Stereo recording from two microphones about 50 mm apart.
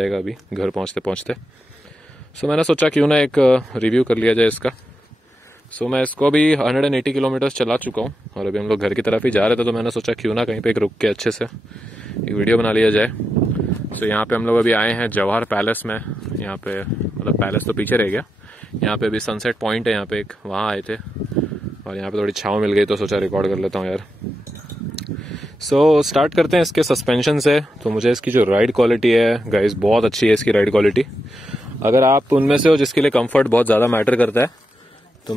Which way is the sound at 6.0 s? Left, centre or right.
Left.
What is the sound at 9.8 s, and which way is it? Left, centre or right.
Speech, centre.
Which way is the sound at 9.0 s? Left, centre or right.
Left.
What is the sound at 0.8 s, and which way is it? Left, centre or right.
Speech, centre.